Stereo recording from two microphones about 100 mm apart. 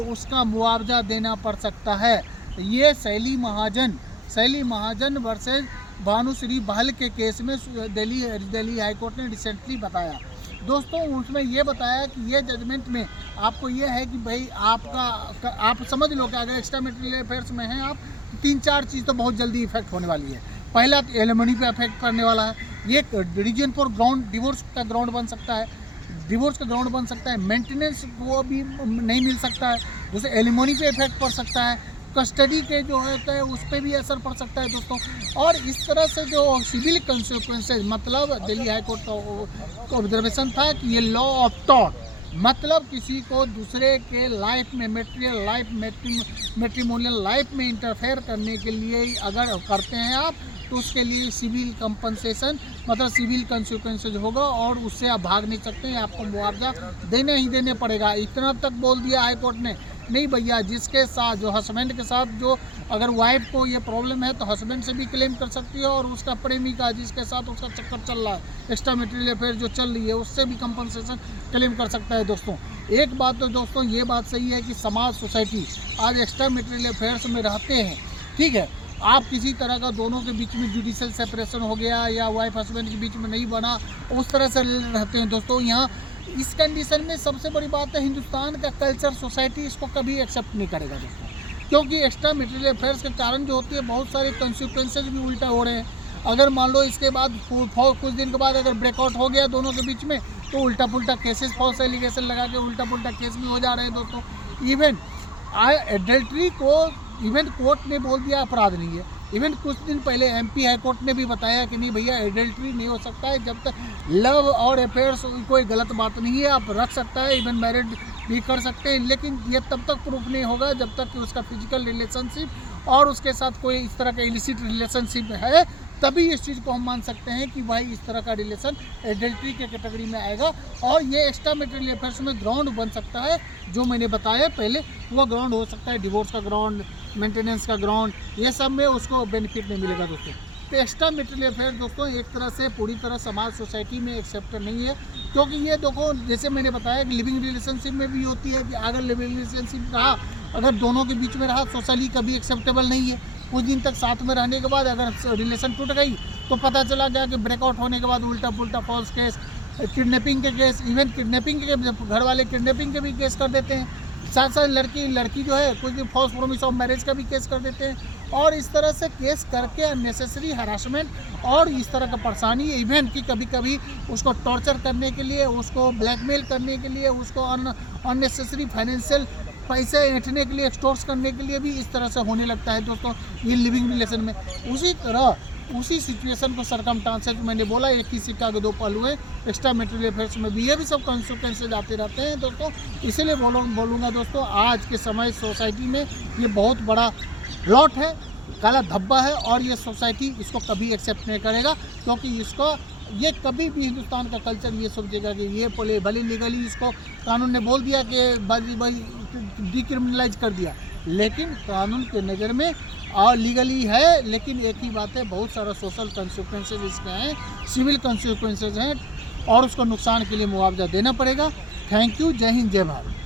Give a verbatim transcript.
उसका मुआवजा देना पड़ सकता है। ये शैली महाजन शैली महाजन वर्सेस भानुश्री बहल के केस में दिल्ली दिल्ली हाईकोर्ट ने रिसेंटली बताया। दोस्तों उसमें ये बताया कि ये जजमेंट में आपको ये है कि भाई आपका आप समझ लो कि अगर एक्स्ट्रा मैरिटल अफेयर्स में हैं आप, तीन चार चीज़ तो बहुत जल्दी इफेक्ट होने वाली है। पहला तो एलिमनी पे इफेक्ट करने वाला है, ये रीजन फॉर ग्राउंड डिवोर्स का ग्राउंड बन सकता है, डिवोर्स का ग्राउंड बन सकता है, मेंटेनेंस वो भी नहीं मिल सकता है, जैसे एलिमनी पे इफेक्ट पड़ सकता है, कस्टडी के जो होता है उस पर भी असर पड़ सकता है दोस्तों। और इस तरह से जो सिविल कंसिक्वेंसेज, मतलब दिल्ली हाईकोर्ट का ऑब्जर्वेशन था कि ये लॉ ऑफ टॉर्ट, मतलब किसी को दूसरे के लाइफ में मेटेरियल लाइफ मैट्रिमोनियल लाइफ में इंटरफेयर करने के लिए अगर करते हैं आप, तो उसके लिए सिविल कंपनसेशन मतलब सिविल कंसिक्वेंसेज होगा और उससे आप भाग नहीं सकते हैं, आपको मुआवजा देने ही देने पड़ेगा। इतना तक बोल दिया हाई कोर्ट ने, नहीं भैया जिसके साथ जो हस्बैंड के साथ जो अगर वाइफ को ये प्रॉब्लम है तो हस्बैंड से भी क्लेम कर सकती है और उसका प्रेमिका जिसके साथ उसका चक्कर चल रहा है, एक्स्ट्रा मैरिटल अफेयर जो चल रही है, उससे भी कंपनसेशन क्लेम कर सकता है दोस्तों। एक बात तो दोस्तों ये बात सही है कि समाज सोसाइटी आज एक्स्ट्रा मैरिटल अफेयर्स में रहते हैं, ठीक है, आप किसी तरह का दोनों के बीच में जुडिशियल सेपरेशन हो गया या वाइफ हस्बैंड के बीच में नहीं बना, उस तरह से रहते हैं दोस्तों। यहाँ इस कंडीशन में सबसे बड़ी बात है हिंदुस्तान का कल्चर, सोसाइटी इसको कभी एक्सेप्ट नहीं करेगा दोस्तों, क्योंकि एक्स्ट्रा मैरिटल अफेयर्स के कारण जो होती है बहुत सारे कंसिक्वेंसेज भी उल्टा हो रहे हैं। अगर मान लो इसके बाद कुछ दिन के बाद अगर ब्रेकआउट हो गया दोनों के बीच में, तो उल्टा पुल्टा केसेस फॉल्स एलिगेशन लगा के उल्टा पुल्टा केस भी हो जा रहे हैं दोस्तों। इवन एडल्ट्री को इवन कोर्ट ने बोल दिया अपराध नहीं है। इवन कुछ दिन पहले एमपी हाई कोर्ट ने भी बताया कि नहीं भैया एडल्ट्री नहीं हो सकता है, जब तक लव और अफेयर्स कोई गलत बात नहीं है, आप रख सकता है, इवन मैरिड भी कर सकते हैं, लेकिन ये तब तक प्रूफ नहीं होगा जब तक कि उसका फिजिकल रिलेशनशिप और उसके साथ कोई इस तरह का इलिसिट रिलेशनशिप है, तभी इस चीज़ को हम मान सकते हैं कि भाई इस तरह का रिलेशन एडल्ट्री के कैटेगरी में आएगा और ये एक्स्ट्रा मैरिटल अफेयर्स में ग्राउंड बन सकता है। जो मैंने बताया पहले वो ग्राउंड हो सकता है, डिवोर्स का ग्राउंड, मेंटेनेंस का ग्राउंड, ये सब में उसको बेनिफिट नहीं मिलेगा दोस्तों। तो एक्स्ट्रा मैरिटल अफेयर दोस्तों एक तरह से पूरी तरह समाज सोसाइटी में एक्सेप्ट नहीं है, क्योंकि ये देखो जैसे मैंने बताया कि लिविंग रिलेशनशिप में भी होती है कि अगर लिविंग रिलेशनशिप रहा, अगर दोनों के बीच में रहा, सोशली कभी एक्सेप्टेबल नहीं है। कुछ दिन तक साथ में रहने के बाद अगर रिलेशन टूट गई तो पता चला गया कि ब्रेकआउट होने के बाद उल्टा पुल्टा फॉल्स केस, किडनैपिंग के केस, इवन किडनैपिंग के घर वाले किडनैपिंग के भी केस कर देते हैं, साथ साथ लड़की लड़की जो है कुछ दिन फॉल्स प्रॉमिस ऑफ मैरिज का भी केस कर देते हैं और इस तरह से केस करके अननेसेसरी हरासमेंट और इस तरह का परेशानी, इवन कि कभी कभी उसको टॉर्चर करने के लिए, उसको ब्लैकमेल करने के लिए, उसको अननेसेसरी फाइनेंशियल पैसे ऐंठने के लिए, एक्सटॉर्स करने के लिए भी इस तरह से होने लगता है दोस्तों ये लिविंग रिलेशन में। उसी तरह उसी सिचुएशन को सरकमस्टांसेस मैंने बोला एक ही सिक्का के दो पहलू है, एक्स्ट्रा मैरिटल अफेयर्स में भी ये भी सब कंसिक्वेंसेज आते रहते हैं दोस्तों। इसीलिए बोलूँ बोलूँगा दोस्तों आज के समय सोसाइटी में ये बहुत बड़ा ब्लॉट है, काला धब्बा है और ये सोसाइटी इसको कभी एक्सेप्ट नहीं करेगा, क्योंकि इसको ये कभी भी हिंदुस्तान का कल्चर ये समझेगा कि ये बोले भले लीगली इसको कानून ने बोल दिया कि डिक्रिमिनलाइज कर दिया, लेकिन कानून के नज़र में और लीगली है, लेकिन एक ही बात है बहुत सारा सोशल कंसिक्वेंसेज इसके हैं, सिविल कंसिक्वेंसेज हैं और उसको नुकसान के लिए मुआवजा देना पड़ेगा। थैंक यू, जय हिंद, जय भारत।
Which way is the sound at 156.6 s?
45° right (ahead or behind).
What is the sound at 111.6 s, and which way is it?
Speech, 60° right (ahead or behind).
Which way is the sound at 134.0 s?
55° right (ahead or behind).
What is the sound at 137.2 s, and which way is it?
Speech, 50° right (ahead or behind).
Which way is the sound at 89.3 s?
60° right (ahead or behind).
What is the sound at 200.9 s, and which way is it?
Speech, 45° right (ahead or behind).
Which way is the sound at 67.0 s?
55° right (ahead or behind).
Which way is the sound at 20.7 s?
55° right (ahead or behind).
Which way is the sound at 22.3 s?
50° right (ahead or behind).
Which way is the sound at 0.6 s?
50° right (ahead or behind).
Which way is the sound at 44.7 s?
50° right (ahead or behind).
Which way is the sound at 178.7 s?
50° right (ahead or behind).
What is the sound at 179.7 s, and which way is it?
Speech, 35° right (ahead or behind).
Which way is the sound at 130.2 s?
55° right (ahead or behind).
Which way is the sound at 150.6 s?
40° right (ahead or behind).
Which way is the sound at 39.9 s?
50° right (ahead or behind).